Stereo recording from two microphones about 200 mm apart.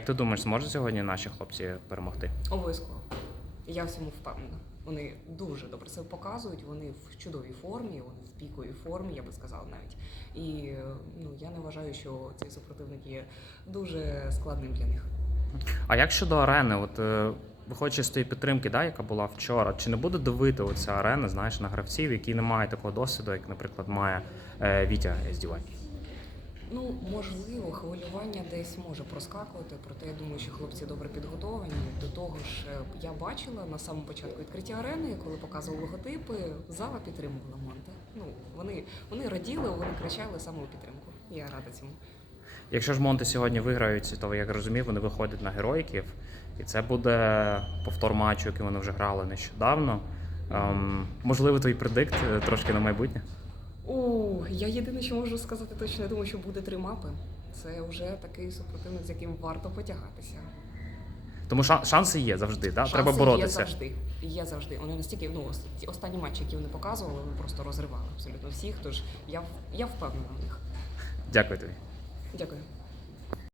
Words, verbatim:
Як ти думаєш, зможуть сьогодні наші хлопці перемогти? Обов'язково. Я в цьому впевнена. Вони дуже добре себе показують, вони в чудовій формі, вони в піковій формі, я би сказала навіть. І ну, я не вважаю, що цей супротивник є дуже складним для них. А як щодо арени? От, виходячи з тієї підтримки, да, яка була вчора, чи не буде давити оця арена, знаєш, на гравців, які не мають такого досвіду, як, наприклад, має е, Вітя ес ді вай? Ну, можливо, хвилювання десь може проскакувати, проте я думаю, що хлопці добре підготовлені. До того ж, я бачила на самому початку відкриття арени, коли показували логотипи, зала підтримувала Монте. Ну, вони, вони раділи, вони кричали саму підтримку. Я рада цьому. Якщо ж Монте сьогодні виграють, то, як розумію, вони виходять на героїків. І це буде повтор матчу, який вони вже грали нещодавно. Ем, можливо, твій предикт трошки на майбутнє? О, я єдине, що можу сказати точно, я думаю, що буде три мапи. Це вже такий супротивник, з яким варто потягатися. Тому шанси є завжди, так? Треба боротися. Шанси є завжди. Є завжди. Вони настільки, ну, останні матчі, які вони показували, вони просто розривали абсолютно всіх, тож я, я впевнена в них. Дякую тобі. Дякую.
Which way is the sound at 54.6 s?
15° left (ahead or behind).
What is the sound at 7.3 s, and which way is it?
Speech, 10° left (ahead or behind).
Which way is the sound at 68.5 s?
15° left (ahead or behind).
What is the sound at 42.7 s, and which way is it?
Speech, 10° left (ahead or behind).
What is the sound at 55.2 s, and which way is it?
Speech, 15° left (ahead or behind).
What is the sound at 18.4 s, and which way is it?
Speech, 15° left (ahead or behind).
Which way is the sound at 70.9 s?
15° left (ahead or behind).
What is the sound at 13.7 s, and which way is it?
Speech, 15° left (ahead or behind).